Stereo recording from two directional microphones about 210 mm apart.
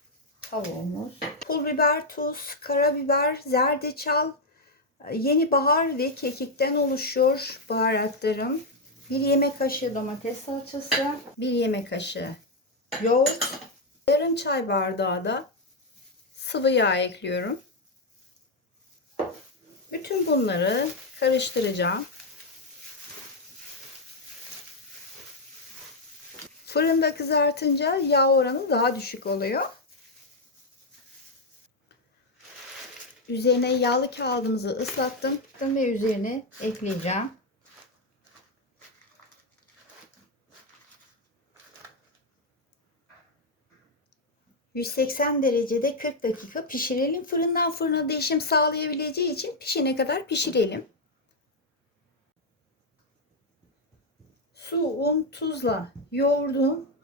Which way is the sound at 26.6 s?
50° left (ahead or behind).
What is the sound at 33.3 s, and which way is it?
A woman's voice, 55° left (ahead or behind).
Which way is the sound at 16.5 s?
55° left (ahead or behind).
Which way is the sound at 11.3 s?
55° left (ahead or behind).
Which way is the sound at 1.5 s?
45° left (ahead or behind).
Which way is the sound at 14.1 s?
55° left (ahead or behind).